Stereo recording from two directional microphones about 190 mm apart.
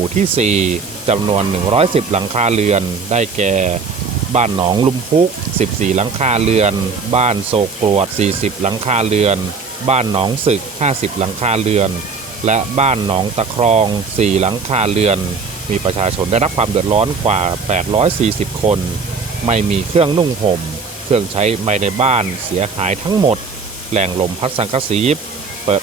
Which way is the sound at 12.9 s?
30° right (ahead or behind).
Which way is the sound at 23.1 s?
20° right (ahead or behind).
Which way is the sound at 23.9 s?
30° right (ahead or behind).